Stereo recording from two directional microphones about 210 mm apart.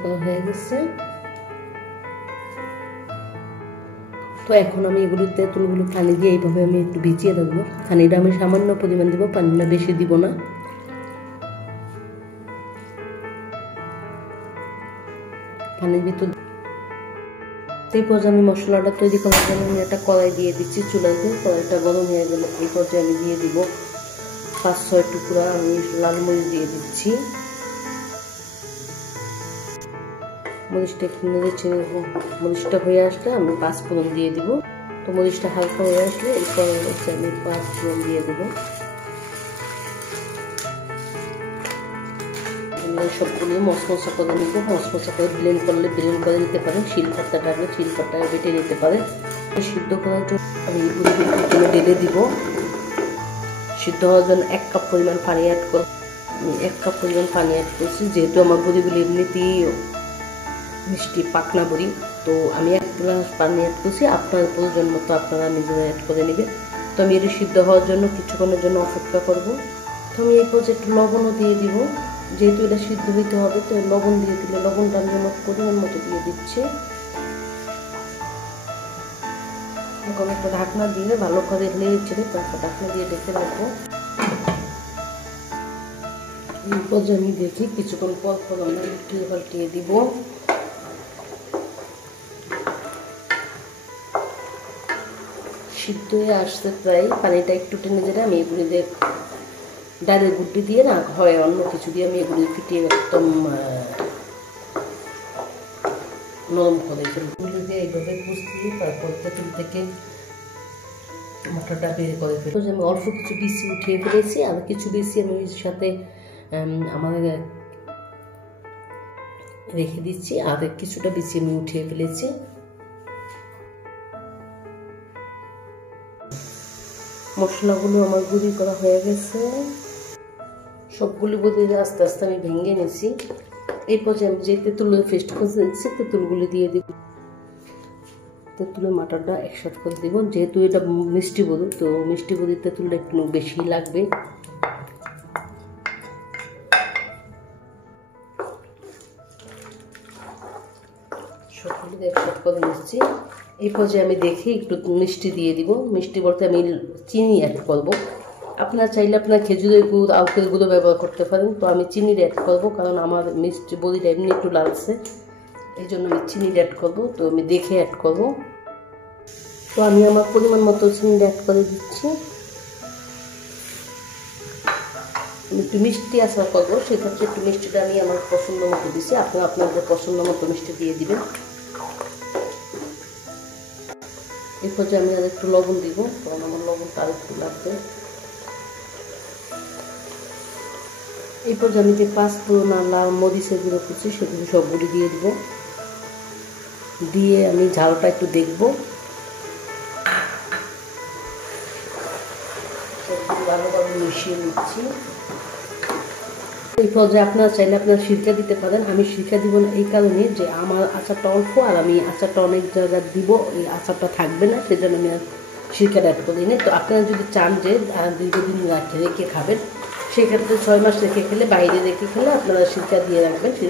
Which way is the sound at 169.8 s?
35° left (ahead or behind).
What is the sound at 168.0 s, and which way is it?
Speech, 50° left (ahead or behind).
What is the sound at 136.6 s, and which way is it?
Speech, 40° left (ahead or behind).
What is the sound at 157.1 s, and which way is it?
Speech, 45° left (ahead or behind).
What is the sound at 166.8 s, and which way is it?
Speech, 45° left (ahead or behind).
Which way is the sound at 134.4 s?
50° left (ahead or behind).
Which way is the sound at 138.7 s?
50° left (ahead or behind).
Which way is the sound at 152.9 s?
45° left (ahead or behind).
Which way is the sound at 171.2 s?
50° left (ahead or behind).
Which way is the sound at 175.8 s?
50° left (ahead or behind).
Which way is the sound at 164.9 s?
40° left (ahead or behind).